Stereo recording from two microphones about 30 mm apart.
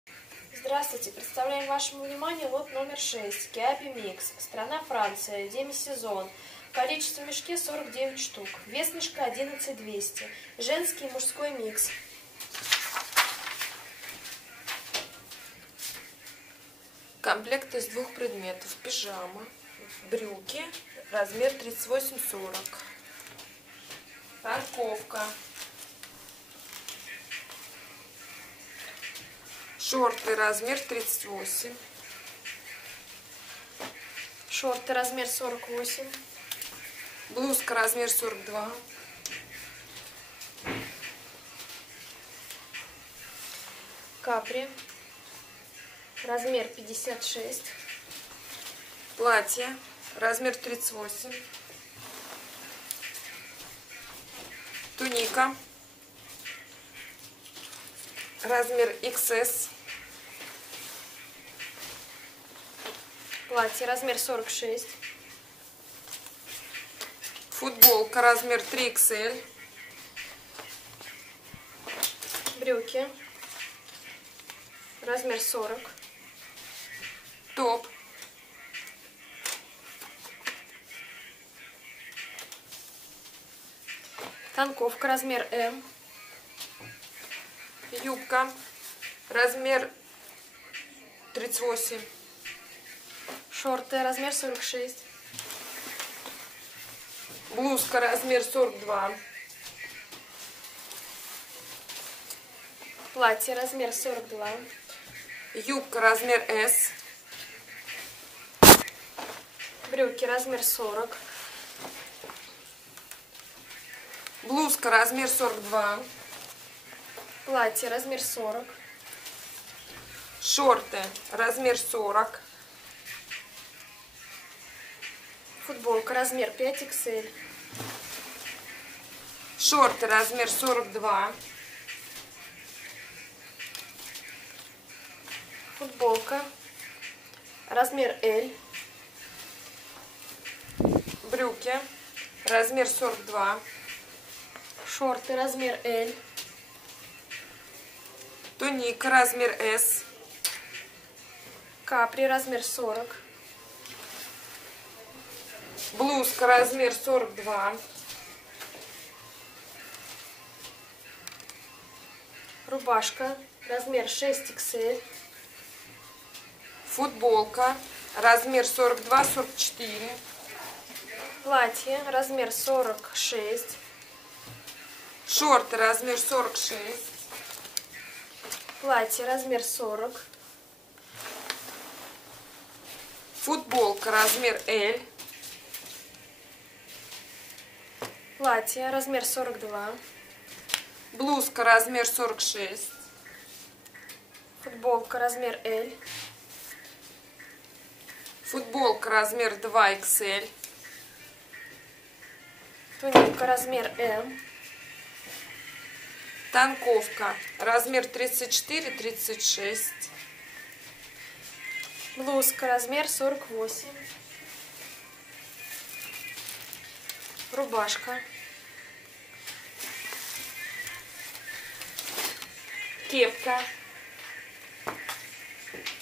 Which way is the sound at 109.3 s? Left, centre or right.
Centre.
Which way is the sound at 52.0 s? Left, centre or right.
Centre.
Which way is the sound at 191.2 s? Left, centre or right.
Centre.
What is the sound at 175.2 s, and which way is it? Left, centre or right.
A woman's voice, centre.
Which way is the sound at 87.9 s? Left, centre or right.
Centre.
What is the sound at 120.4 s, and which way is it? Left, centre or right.
Speech, centre.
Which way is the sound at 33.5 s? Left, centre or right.
Centre.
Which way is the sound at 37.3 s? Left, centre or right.
Centre.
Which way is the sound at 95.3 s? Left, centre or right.
Centre.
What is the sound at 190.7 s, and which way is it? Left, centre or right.
Finger snapping, centre.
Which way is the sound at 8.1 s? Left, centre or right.
Centre.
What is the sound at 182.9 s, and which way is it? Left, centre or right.
Speech, centre.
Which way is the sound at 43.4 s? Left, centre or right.
Centre.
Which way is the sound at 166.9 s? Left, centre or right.
Centre.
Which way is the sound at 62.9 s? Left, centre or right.
Centre.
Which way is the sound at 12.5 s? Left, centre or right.
Centre.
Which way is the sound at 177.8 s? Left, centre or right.
Centre.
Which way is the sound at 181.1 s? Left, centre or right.
Centre.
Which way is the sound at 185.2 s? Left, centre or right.
Centre.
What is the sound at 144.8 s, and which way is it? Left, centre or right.
Speech, centre.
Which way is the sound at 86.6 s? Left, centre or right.
Centre.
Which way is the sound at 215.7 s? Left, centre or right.
Centre.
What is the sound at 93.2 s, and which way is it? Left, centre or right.
Speech, centre.